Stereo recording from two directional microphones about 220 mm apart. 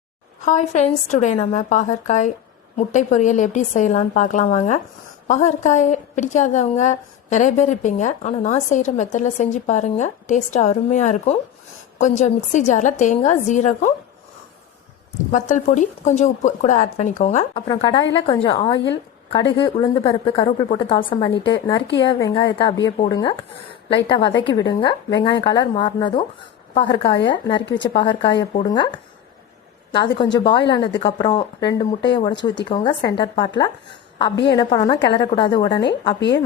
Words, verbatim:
Hi friends, today நம்ம பாகற்காய் முட்டை பொரியல் எப்படி செய்யலான்னு பார்க்கலாம் வாங்க. பாகற்காய் பிடிக்காதவங்க நிறைய பேர் இருப்பீங்க. ஆனால் நான் செய்கிற மெத்தடில் செஞ்சு பாருங்கள், டேஸ்ட்டு அருமையாக இருக்கும். கொஞ்சம் மிக்ஸி ஜாரில் தேங்காய், ஜீரகம், வத்தல் பொடி, கொஞ்சம் உப்பு கூட ஆட் பண்ணிக்கோங்க. அப்புறம் கடாயில் கொஞ்சம் ஆயில், கடுகு, உளுந்து பருப்பு, கருவேப்பிலை போட்டு தாளிசம் பண்ணிவிட்டு நறுக்கிய வெங்காயத்தை அப்படியே போடுங்க. லைட்டாக வதக்கி விடுங்க. வெங்காயம் கலர் மாறினதும் பாகற்காயை, நறுக்கி வச்ச பாகற்காயை போடுங்க. அது கொஞ்சம் பாயில் ஆனதுக்கப்புறம் ரெண்டு முட்டையை உடச்சி ஊற்றிக்கோங்க சென்டர் பார்ட்டில். அப்படியே என்ன பண்ணணும்னா கிளறக்கூடாது, உடனே அப்படியே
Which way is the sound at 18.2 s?
25° left (ahead or behind).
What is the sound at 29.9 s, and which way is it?
A woman's voice, 20° left (ahead or behind).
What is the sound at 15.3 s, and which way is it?
A woman's voice, 35° left (ahead or behind).